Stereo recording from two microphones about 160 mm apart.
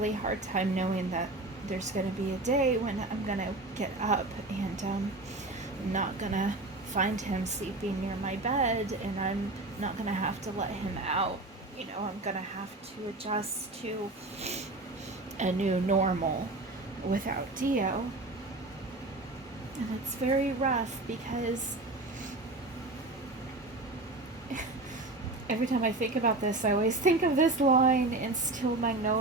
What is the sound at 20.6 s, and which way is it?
A woman's voice, 45° right (ahead or behind).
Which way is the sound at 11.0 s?
40° right (ahead or behind).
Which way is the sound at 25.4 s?
55° right (ahead or behind).